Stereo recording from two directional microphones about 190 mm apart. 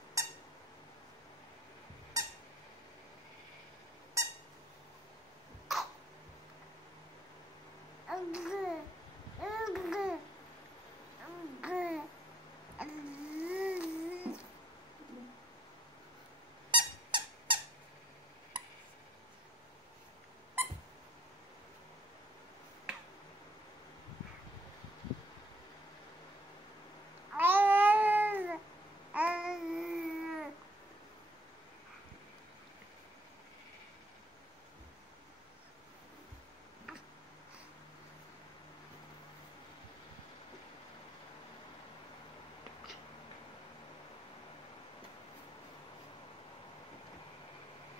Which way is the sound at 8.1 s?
5° right (ahead or behind).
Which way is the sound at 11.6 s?
5° right (ahead or behind).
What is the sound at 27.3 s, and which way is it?
Babbling, 10° right (ahead or behind).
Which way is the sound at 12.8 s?
5° right (ahead or behind).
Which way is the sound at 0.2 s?
15° right (ahead or behind).